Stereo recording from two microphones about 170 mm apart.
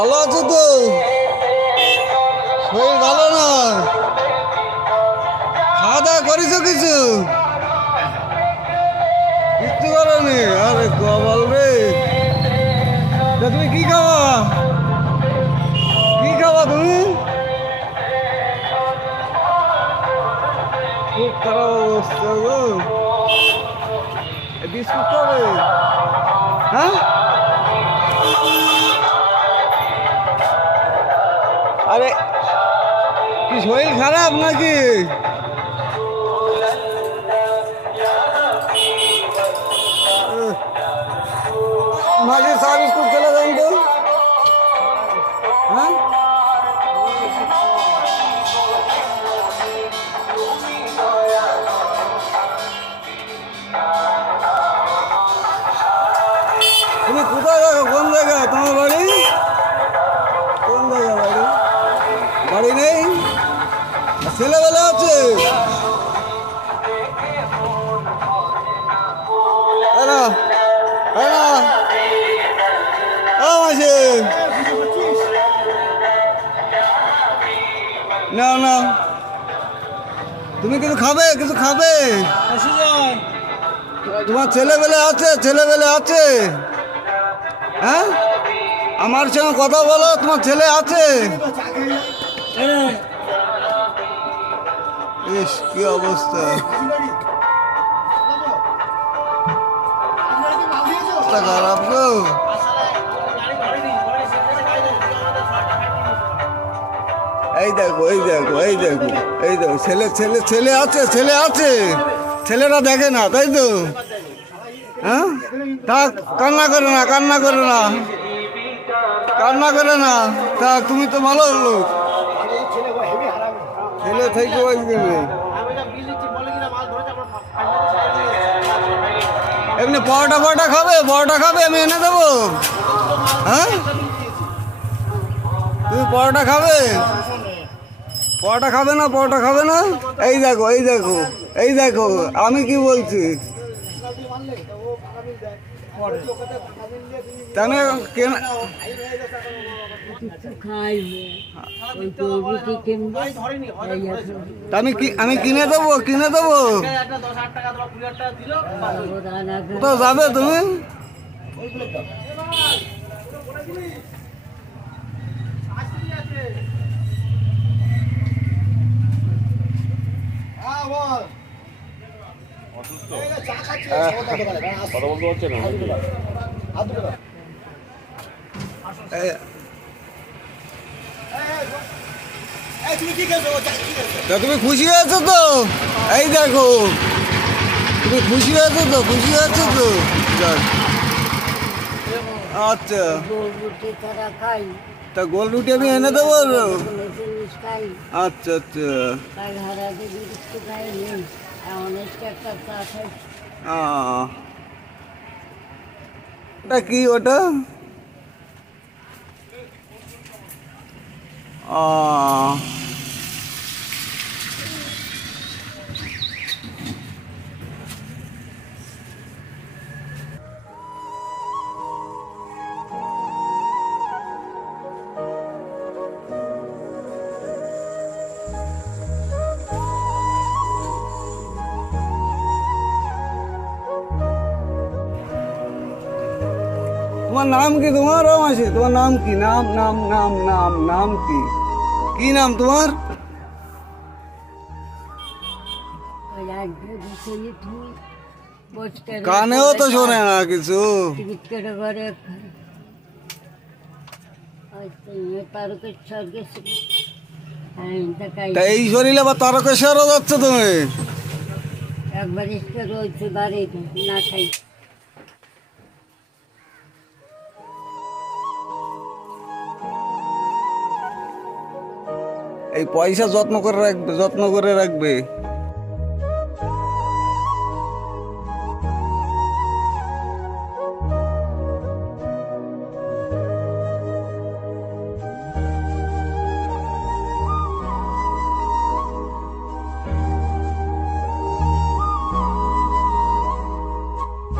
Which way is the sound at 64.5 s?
5° right (ahead or behind).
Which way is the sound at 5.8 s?
5° left (ahead or behind).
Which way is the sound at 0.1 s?
5° right (ahead or behind).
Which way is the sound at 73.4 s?
Centre (ahead or behind).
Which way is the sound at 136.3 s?
Centre (ahead or behind).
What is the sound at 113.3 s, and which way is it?
A man's voice, 5° left (ahead or behind).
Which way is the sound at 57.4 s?
5° right (ahead or behind).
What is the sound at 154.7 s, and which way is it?
A man's voice, 5° left (ahead or behind).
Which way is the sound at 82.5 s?
60° left (ahead or behind).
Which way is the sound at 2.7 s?
Centre (ahead or behind).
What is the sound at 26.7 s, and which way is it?
Music, 10° left (ahead or behind).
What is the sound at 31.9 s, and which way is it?
Music, 5° left (ahead or behind).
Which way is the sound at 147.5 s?
5° left (ahead or behind).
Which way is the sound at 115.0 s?
5° left (ahead or behind).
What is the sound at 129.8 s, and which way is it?
A man's voice, 5° left (ahead or behind).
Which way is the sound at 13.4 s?
10° left (ahead or behind).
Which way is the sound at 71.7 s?
55° right (ahead or behind).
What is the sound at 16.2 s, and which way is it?
Music, 10° left (ahead or behind).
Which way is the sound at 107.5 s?
10° left (ahead or behind).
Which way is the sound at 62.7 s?
5° right (ahead or behind).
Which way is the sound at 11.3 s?
10° left (ahead or behind).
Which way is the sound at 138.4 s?
5° right (ahead or behind).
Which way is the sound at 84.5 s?
Centre (ahead or behind).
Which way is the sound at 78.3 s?
5° left (ahead or behind).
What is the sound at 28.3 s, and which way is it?
Music, 40° right (ahead or behind).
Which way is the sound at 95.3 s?
Centre (ahead or behind).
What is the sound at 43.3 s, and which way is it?
Music, 55° right (ahead or behind).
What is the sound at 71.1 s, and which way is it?
Music, 5° left (ahead or behind).